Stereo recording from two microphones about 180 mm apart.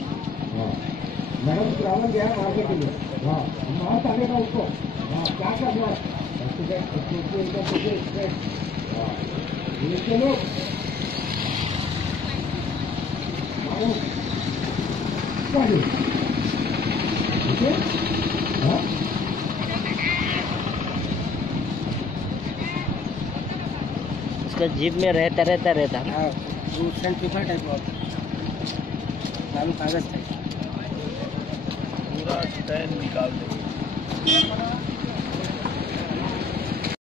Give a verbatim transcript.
Madam Ravan गया market के लिए। हाँ मार आने का उसको। हाँ क्या करना है? ये चलो ठीक है। हाँ उसका जीप में रहता रहता रहता हाँ वो सेंट पेपर टाइप का चालू कागज टाइप पूरा स्टैंड निकाल देंगे।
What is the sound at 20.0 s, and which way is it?
Vehicle, 50° right (ahead or behind).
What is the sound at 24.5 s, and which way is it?
Speech, 5° right (ahead or behind).